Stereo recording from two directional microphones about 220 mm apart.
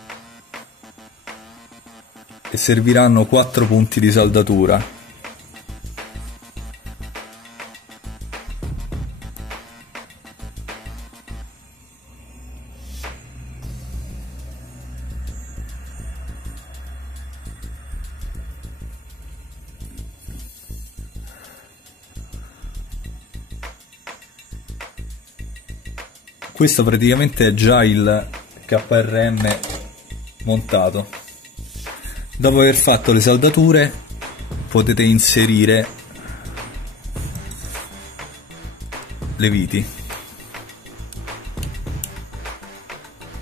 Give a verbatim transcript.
e serviranno quattro punti di saldatura. Questo praticamente è già il K R M montato. Dopo aver fatto le saldature potete inserire le viti.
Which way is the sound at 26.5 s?
45° left (ahead or behind).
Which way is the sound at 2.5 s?
50° left (ahead or behind).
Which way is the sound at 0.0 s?
Centre (ahead or behind).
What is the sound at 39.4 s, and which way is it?
Speech, 50° left (ahead or behind).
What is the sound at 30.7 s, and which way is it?
Speech, 50° left (ahead or behind).